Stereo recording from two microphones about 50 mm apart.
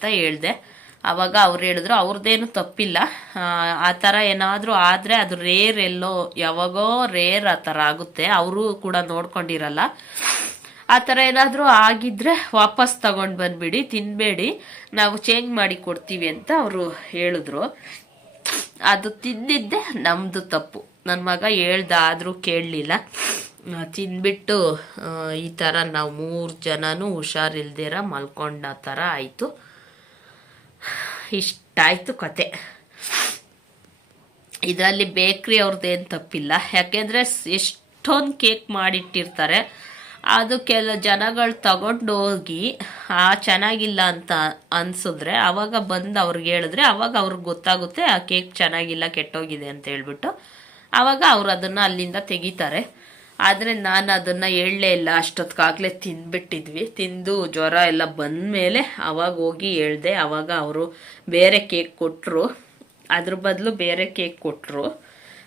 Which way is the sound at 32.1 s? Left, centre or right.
Left.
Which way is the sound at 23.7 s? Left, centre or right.
Left.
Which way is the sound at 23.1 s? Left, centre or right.
Left.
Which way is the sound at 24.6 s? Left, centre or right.
Centre.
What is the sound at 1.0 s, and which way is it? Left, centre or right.
Speech, left.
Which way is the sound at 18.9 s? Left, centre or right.
Left.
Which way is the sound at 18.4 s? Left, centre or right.
Left.